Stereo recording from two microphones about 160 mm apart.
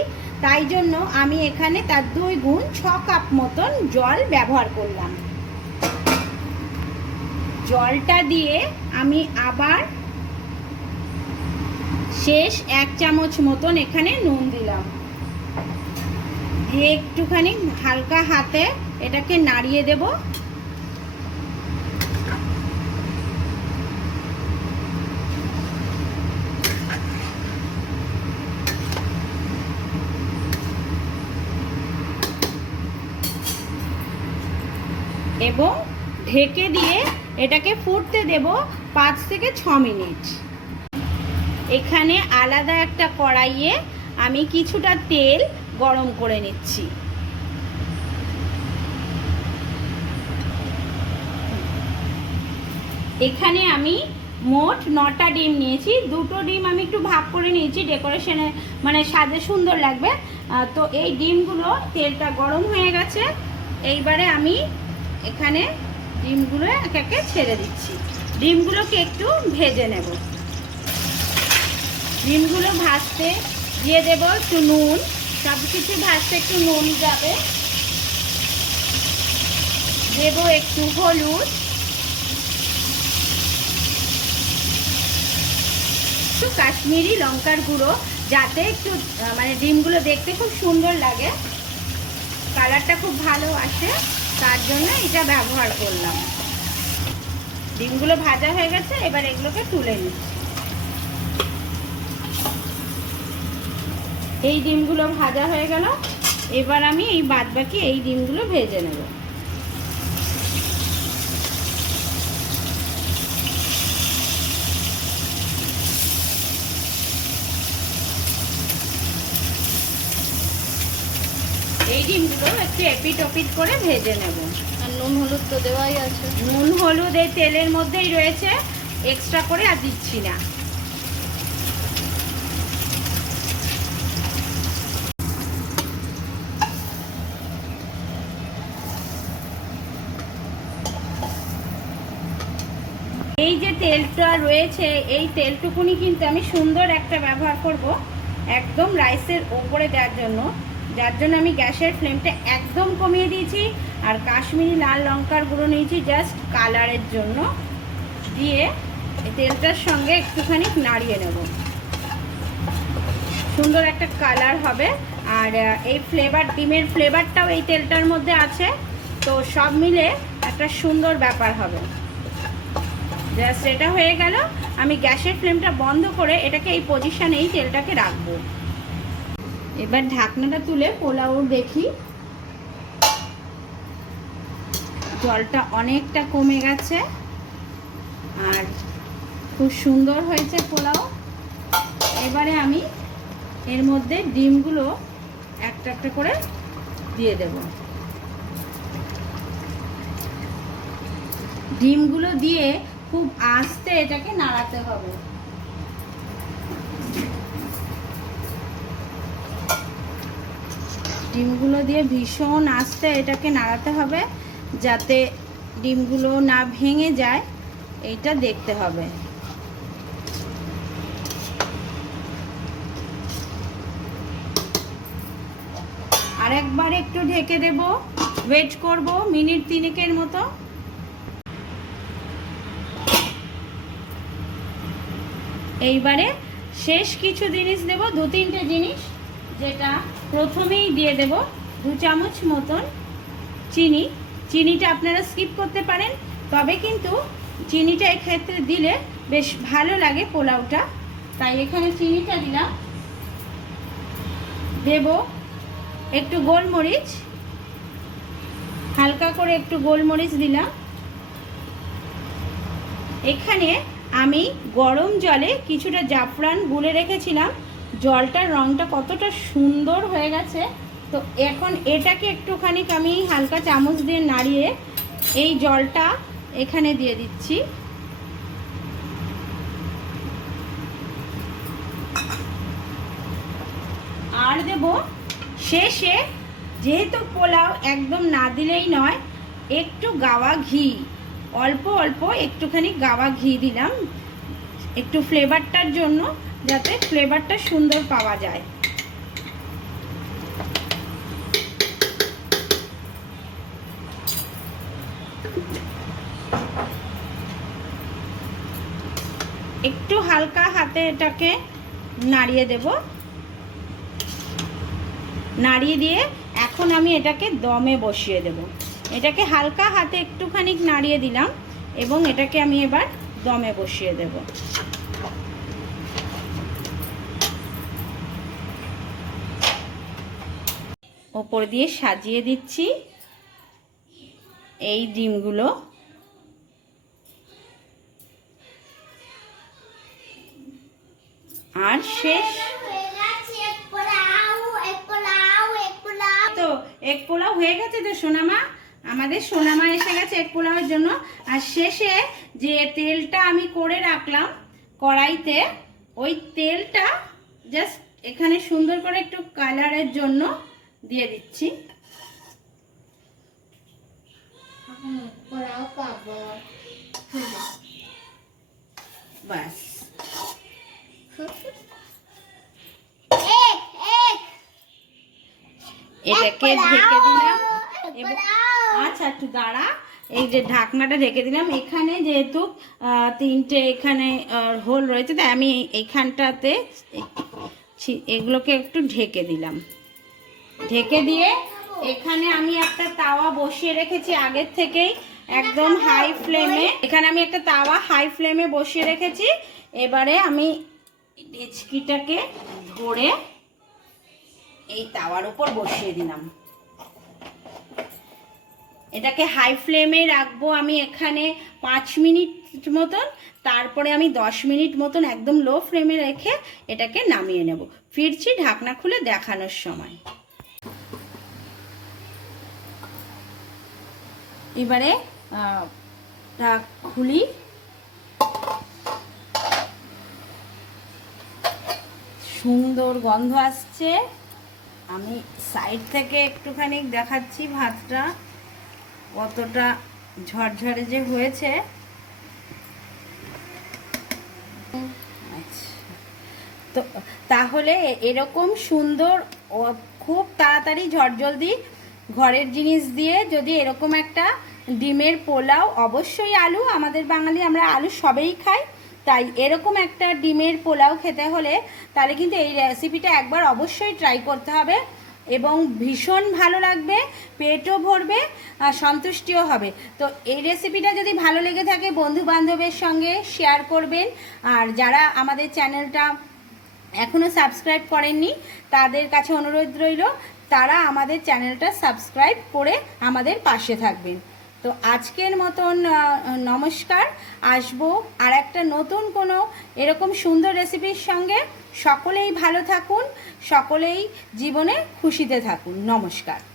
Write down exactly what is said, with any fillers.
তাই জন্য আমি এখানে তার দুই গুণ ছ কাপ মতন জল ব্যবহার করলাম। জলটা দিয়ে আমি আবার শেষ এক চামচ মতন এখানে নুন দিলাম, দিয়ে একটুখানি হালকা হাতে এটাকে নাড়িয়ে দেব। এবং ঢেকে দিয়ে এটাকে ফুটতে দেব পাঁচ থেকে ছ মিনিট। এখানে আলাদা একটা কড়াইয়ে আমি কিছুটা তেল গরম করে নিচ্ছি। এখানে আমি মোট নটা ডিম নিয়েছি। দুটো ডিম আমি একটু ভাগ করে নিয়েছি ডেকোরেশনে, মানে সাজে সুন্দর লাগবে। তো এই ডিমগুলো, তেলটা গরম হয়ে গেছে, এইবারে আমি এখানে ডিমগুলো এক একে ছেড়ে দিচ্ছি। ডিমগুলোকে একটু ভেজে নেব। ডিমগুলো ভাজতে দিয়ে দেব একটু নুন, সব কিছু ভাজতে একটু নুন যাবে। দেব একটু হলুদ, একটু কাশ্মীরি লঙ্কার গুঁড়ো, যাতে একটু মানে ডিমগুলো দেখতে খুব সুন্দর লাগে, কালারটা খুব ভালো আসে, তার জন্য এটা ব্যবহার করলাম। ডিমগুলো ভাজা হয়ে গেছে, এবার এগুলোকে তুলে নিচ্ছি। এই ডিমগুলো ভাজা হয়ে গেল, এবার আমি এই বাদবাকি এই ডিমগুলো ভেজে নেব। এই ডিমগুলো একটু এপিট ওপিট করে ভেজে নেব। আর নুন হলুদ তো দেওয়াই আছে, নুন হলুদ এই তেলের মধ্যেই রয়েছে, এক্সট্রা করে আর দিচ্ছি না। এই যে তেলটা রয়েছে, এই তেলটুকুনি কিন্তু আমি সুন্দর একটা ব্যবহার করব একদম রাইসের ওপরে দেওয়ার জন্য, যার জন্য আমি গ্যাসের ফ্লেমটা একদম কমিয়ে দিয়েছি। আর কাশ্মীরি লাল লঙ্কার গুঁড়ো নিয়েছি জাস্ট কালারের জন্য, দিয়ে এই তেলটার সঙ্গে একটুখানি নাড়িয়ে নেব। সুন্দর একটা কালার হবে। আর এই ফ্লেভার, ডিমের ফ্লেভারটাও এই তেলটার মধ্যে আছে, তো সব মিলে একটা সুন্দর ব্যাপার হবে। জাস্ট এটা হয়ে গেল, আমি গ্যাসের ফ্লেমটা বন্ধ করে এটাকে এই পজিশনেই তেলটাকে রাখবো। এবার ঢাকনাটা তুলে পোলাও দেখি, জলটা অনেকটা কমে গেছে আর খুব সুন্দর হয়েছে পোলাও। এবারে আমি এর মধ্যে ডিমগুলো একটা একটা করে দিয়ে দেব। ডিমগুলো দিয়ে খুব আস্তে এটাকে নাড়াতে হবে। ডিমগুলো দিয়ে ভীষণ আস্তে এটাকে নাড়াতে হবে, যাতে ডিমগুলো না ভেঙে যায়, এইটা দেখতে হবে। আরেকবার একটু ঢেকে দেব, ওয়েট করব মিনিট তিনেকের মতো। এইবারে শেষ কিছু জিনিস দেব, দু তিনটে জিনিস, যেটা প্রথমেই দিয়ে দেব দু চামচ মতন চিনি। চিনিটা আপনারা স্কিপ করতে পারেন, তবে কিন্তু চিনিটা এক্ষেত্রে দিলে বেশ ভালো লাগে পোলাওটা, তাই এখানে চিনিটা দিলাম। দেব একটু গোলমরিচ, হালকা করে একটু গোলমরিচ দিলাম। এখানে আমি গরম জলে কিছুটা জাফরান গুলে রেখেছিলাম। জলটার রঙটা কতটা সুন্দর হয়ে গেছে। তো এখন এটাকে একটুখানি আমি হালকা চামচ দিয়ে নাড়িয়ে এই জলটা এখানে দিয়ে দিচ্ছি। আর দেব শেষে, যেহেতু পোলাও একদম না দিলেই নয়, একটু গাওয়া ঘি, অল্প অল্প একটুখানি গাওয়া ঘি দিলাম একটু ফ্লেভারটার জন্য, যাতে ফ্লেভারটা সুন্দর পাওয়া যায়। একটু হালকা হাতে এটাকে নাড়িয়ে দেব। নাড়িয়ে দিয়ে এখন আমি এটাকে দমে বসিয়ে দেব। এটাকে হালকা হাতে একটুখানি নাড়িয়ে দিলাম এবং এটাকে আমি এবার দমে বসিয়ে দেব। ওপর দিয়ে সাজিয়ে দিচ্ছি এই ডিমগুলো। আর শেষ তো এক পোলাও হয়ে গেছে তো সোনামা, আমাদের সোনামা এসে গেছে এক পোলাওয়ের জন্য। আর শেষে যে তেলটা আমি করে রাখলাম কড়াইতে, ওই তেলটা জাস্ট এখানে সুন্দর করে একটু কালারের জন্য দিয়ে দিচ্ছি। বাস এটাকে ঢেকে দিলাম। আচ্ছা একটু দাঁড়া, এই যে ঢাকনাটা ঢেকে দিলাম। এখানে যেহেতু তিনটে এখানে হোল রয়েছে, তাই আমি এইখানটাতে এগুলোকে একটু ঢেকে দিলাম। ঢেকে দিয়ে এখানে আমি একটা তাওয়া বসিয়ে রেখেছি আগের থেকেই একদম হাই ফ্লেমে। এখানে আমি একটা তাওয়া হাই ফ্লেমে বসিয়ে রেখেছি। এবারে আমি ডেচকিটাকে ধরে এই তাওয়ার উপর বসিয়ে দিলাম। এটাকে হাই ফ্লেমে রাখবো আমি এখানে পাঁচ মিনিট মতন। তারপরে আমি দশ মিনিট মতন একদম লো ফ্লেমে রেখে এটাকে নামিয়ে নেব। ফিরছি ঢাকনা খুলে দেখানোর সময়। এবারে খুলি। সুন্দর গন্ধ আসছে। আমি সাইড থেকে একটুখানি দেখাচ্ছি ভাতটা কতটা ঝরঝরে যে হয়েছে। তো তাহলে এরকম সুন্দর খুব তাড়াতাড়ি ঝটজলদি ঘরের জিনিস দিয়ে যদি এরকম একটা ডিমের পোলাও, অবশ্যই আলু, আমাদের বাঙালি আমরা আলু সবেই খাই, তাই এরকম একটা ডিমের পোলাও খেতে হলে তাহলে কিন্তু এই রেসিপিটা একবার অবশ্যই ট্রাই করতে হবে এবং ভীষণ ভালো লাগবে, পেটও ভরবে আর সন্তুষ্টিও হবে। তো এই রেসিপিটা যদি ভালো লেগে থাকে বন্ধু বান্ধবের সঙ্গে শেয়ার করবেন। আর যারা আমাদের চ্যানেলটা এখনও সাবস্ক্রাইব করেননি তাদের কাছে অনুরোধ রইল তারা আমাদের চ্যানেলটা সাবস্ক্রাইব করে আমাদের পাশে থাকবেন। তো আজকের মতন নমস্কার। আসবো আর একটা নতুন কোনো এরকম সুন্দর রেসিপির সঙ্গে। সকলেই ভালো থাকুন, সকলেই জীবনে খুশিতে থাকুন। নমস্কার।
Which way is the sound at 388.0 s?
40° right (ahead or behind).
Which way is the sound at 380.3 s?
50° right (ahead or behind).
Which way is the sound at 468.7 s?
65° left (ahead or behind).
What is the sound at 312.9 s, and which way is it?
A woman's voice, 45° right (ahead or behind).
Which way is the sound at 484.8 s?
90° left.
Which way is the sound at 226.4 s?
50° right (ahead or behind).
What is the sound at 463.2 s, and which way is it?
A woman's voice, 70° left (ahead or behind).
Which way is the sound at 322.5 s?
55° right (ahead or behind).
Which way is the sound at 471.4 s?
90° left.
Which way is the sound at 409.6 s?
55° right (ahead or behind).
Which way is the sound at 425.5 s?
90° left.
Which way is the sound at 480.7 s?
90° left.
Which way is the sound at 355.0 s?
40° right (ahead or behind).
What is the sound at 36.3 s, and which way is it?
A woman's voice, 60° right (ahead or behind).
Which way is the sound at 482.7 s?
85° left.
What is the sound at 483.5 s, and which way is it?
A woman's voice, 90° left.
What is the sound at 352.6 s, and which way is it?
A woman's voice, 60° right (ahead or behind).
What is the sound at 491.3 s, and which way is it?
A woman's voice, 75° left (ahead or behind).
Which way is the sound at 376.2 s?
45° right (ahead or behind).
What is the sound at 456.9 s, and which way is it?
A woman's voice, 60° left (ahead or behind).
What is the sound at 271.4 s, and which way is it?
A woman's voice, 35° right (ahead or behind).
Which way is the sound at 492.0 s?
90° left.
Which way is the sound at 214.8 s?
55° right (ahead or behind).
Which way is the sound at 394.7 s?
45° right (ahead or behind).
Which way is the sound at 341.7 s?
45° right (ahead or behind).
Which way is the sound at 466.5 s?
70° left (ahead or behind).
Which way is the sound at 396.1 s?
50° right (ahead or behind).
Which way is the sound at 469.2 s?
80° left.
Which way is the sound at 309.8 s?
50° right (ahead or behind).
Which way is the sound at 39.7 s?
50° right (ahead or behind).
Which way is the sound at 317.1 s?
40° right (ahead or behind).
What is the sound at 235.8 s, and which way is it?
A woman's voice, 55° right (ahead or behind).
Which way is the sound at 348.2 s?
60° right (ahead or behind).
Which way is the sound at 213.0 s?
55° right (ahead or behind).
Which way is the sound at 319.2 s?
40° right (ahead or behind).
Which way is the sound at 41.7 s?
40° right (ahead or behind).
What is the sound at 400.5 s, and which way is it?
A child's voice, 15° right (ahead or behind).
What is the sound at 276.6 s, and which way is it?
A woman's voice, 50° right (ahead or behind).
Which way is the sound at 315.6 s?
50° right (ahead or behind).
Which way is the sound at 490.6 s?
90° left.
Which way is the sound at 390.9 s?
45° right (ahead or behind).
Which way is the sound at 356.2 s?
55° right (ahead or behind).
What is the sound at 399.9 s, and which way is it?
A woman's voice, 35° right (ahead or behind).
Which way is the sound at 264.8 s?
45° right (ahead or behind).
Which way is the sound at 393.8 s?
40° right (ahead or behind).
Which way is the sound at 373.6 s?
25° right (ahead or behind).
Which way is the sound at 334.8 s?
45° right (ahead or behind).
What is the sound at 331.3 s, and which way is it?
A woman's voice, 35° right (ahead or behind).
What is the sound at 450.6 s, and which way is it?
A woman's voice, 90° left.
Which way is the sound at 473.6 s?
90° left.